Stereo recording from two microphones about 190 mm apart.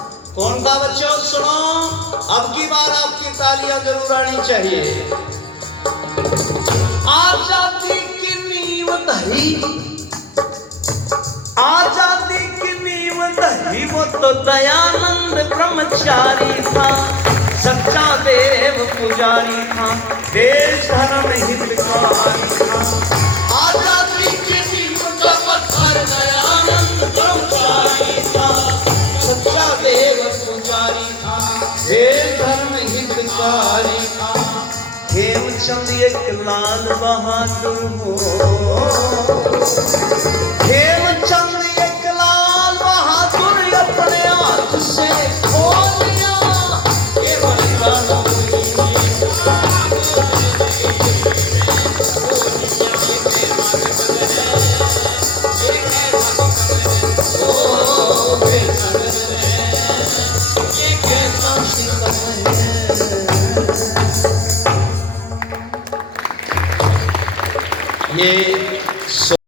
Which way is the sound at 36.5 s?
10° left (ahead or behind).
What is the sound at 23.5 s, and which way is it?
Music, 20° left (ahead or behind).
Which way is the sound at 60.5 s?
30° left (ahead or behind).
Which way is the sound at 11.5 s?
15° left (ahead or behind).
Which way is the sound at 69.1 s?
25° left (ahead or behind).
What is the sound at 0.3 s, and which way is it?
Speech, 30° left (ahead or behind).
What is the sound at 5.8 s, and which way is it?
Music, 25° left (ahead or behind).